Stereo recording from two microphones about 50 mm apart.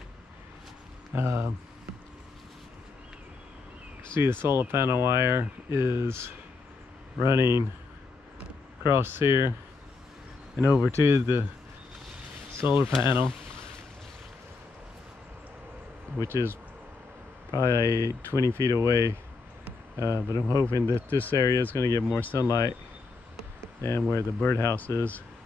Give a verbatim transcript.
Uh, see the solar panel wire is running across here and over to the solar panel, which is probably twenty feet away, uh, but I'm hoping that this area is going to get more sunlight than where the birdhouse is.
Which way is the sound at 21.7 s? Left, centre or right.
Left.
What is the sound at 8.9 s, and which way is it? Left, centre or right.
Speech, right.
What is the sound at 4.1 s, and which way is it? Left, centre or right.
Speech, right.